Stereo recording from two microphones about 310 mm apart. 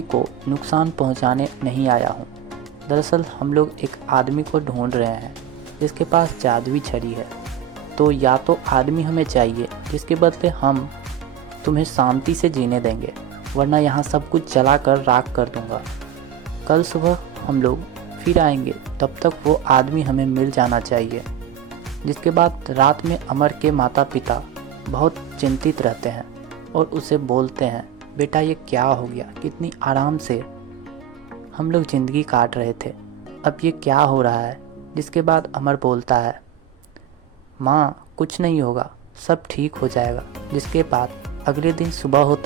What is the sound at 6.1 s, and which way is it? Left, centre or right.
Speech, right.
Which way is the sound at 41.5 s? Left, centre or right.
Right.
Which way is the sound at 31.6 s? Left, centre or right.
Right.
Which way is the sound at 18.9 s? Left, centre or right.
Right.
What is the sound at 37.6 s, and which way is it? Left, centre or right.
Speech, right.